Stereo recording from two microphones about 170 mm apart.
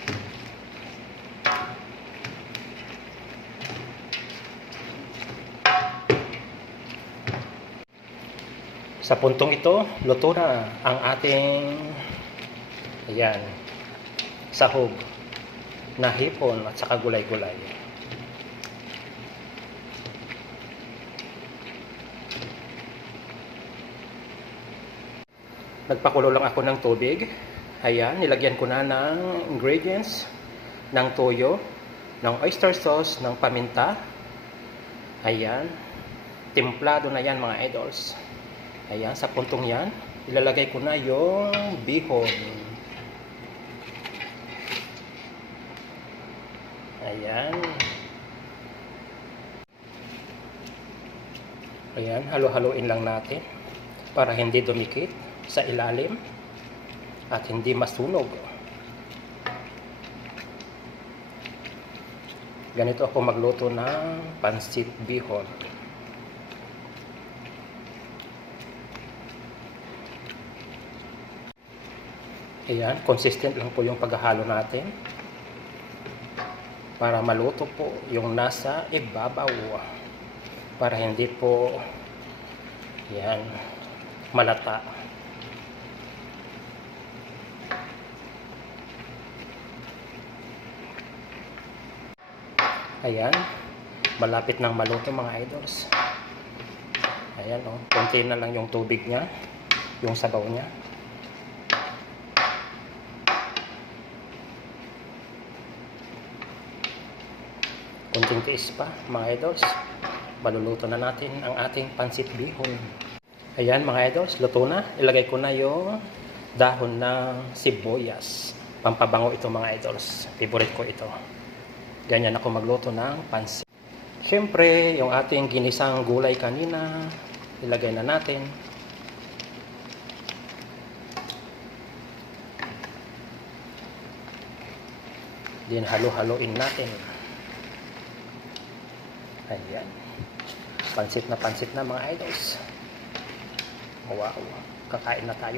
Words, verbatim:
Sa puntong ito, luto na ang ating ayan, sahog na hipon at saka gulay-gulay. Nagpakulo lang ako ng tubig. Ayan, nilagyan ko na ng ingredients, ng toyo, ng oyster sauce, ng paminta. Ayan, timplado na yan mga idols. Ayan, sa puntong yan, ilalagay ko na yung bihon. Ayan. Ayan, halo-haloin lang natin para hindi dumikit sa ilalim at hindi masunog. Ganito ako magluto ng pansit bihon. Ayan, consistent lang po yung paghahalo natin para maluto po yung nasa ibabaw, para hindi po yan malata. Ayan, malapit nang maluto mga idols. Ayan o, oh, konti na lang yung tubig niya, yung sabaw niya. Kunting tiis pa mga idols, maluluto na natin ang ating pansit bihon. Ayan mga idols, luto na. Ilagay ko na yung dahon ng sibuyas. Pampabango ito mga idols, favorite ko ito. Ganyan ako magluto ng pansit. Siyempre, yung ating ginisang gulay kanina, ilagay na natin. Then halo-haloin natin. Ayan. Pansit na pansit na mga idols. Wow. Kakain na tayo.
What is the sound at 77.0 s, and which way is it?
A man's voice, 25° left (ahead or behind).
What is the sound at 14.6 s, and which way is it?
A man's voice, 20° left (ahead or behind).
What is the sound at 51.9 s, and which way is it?
Speech, 20° left (ahead or behind).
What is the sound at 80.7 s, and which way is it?
A man's voice, 20° left (ahead or behind).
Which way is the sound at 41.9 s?
20° left (ahead or behind).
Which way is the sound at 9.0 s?
20° left (ahead or behind).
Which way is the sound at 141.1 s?
20° left (ahead or behind).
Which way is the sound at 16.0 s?
20° left (ahead or behind).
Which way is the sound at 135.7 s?
25° left (ahead or behind).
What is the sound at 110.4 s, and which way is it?
Speech, 25° left (ahead or behind).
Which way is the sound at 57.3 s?
25° left (ahead or behind).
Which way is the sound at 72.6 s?
20° left (ahead or behind).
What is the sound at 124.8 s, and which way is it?
Speech, 25° left (ahead or behind).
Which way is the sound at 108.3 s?
25° left (ahead or behind).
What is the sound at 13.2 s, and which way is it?
A man's voice, 20° left (ahead or behind).